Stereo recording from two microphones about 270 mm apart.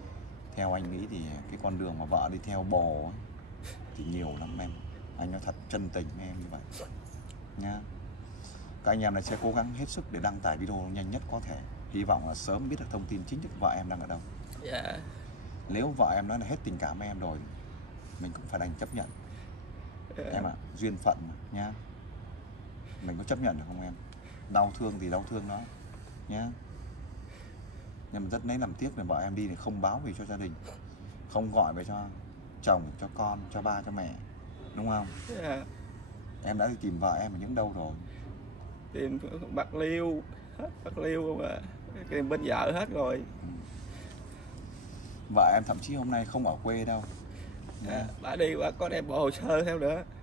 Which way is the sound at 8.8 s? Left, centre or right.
Left.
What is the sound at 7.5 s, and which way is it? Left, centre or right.
Speech, left.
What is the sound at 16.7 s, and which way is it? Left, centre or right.
A man's voice, left.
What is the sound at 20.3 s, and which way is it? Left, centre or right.
A man's voice, left.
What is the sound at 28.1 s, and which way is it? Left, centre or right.
A man's voice, left.